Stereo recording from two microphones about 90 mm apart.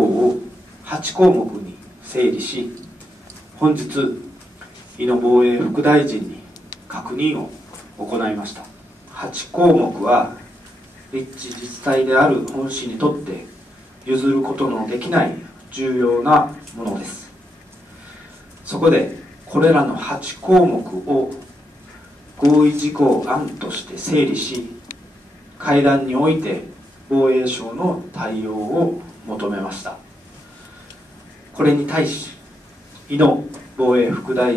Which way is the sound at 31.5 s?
15° right (ahead or behind).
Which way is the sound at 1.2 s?
15° right (ahead or behind).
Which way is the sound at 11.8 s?
15° right (ahead or behind).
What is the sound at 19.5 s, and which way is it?
Speech, 15° right (ahead or behind).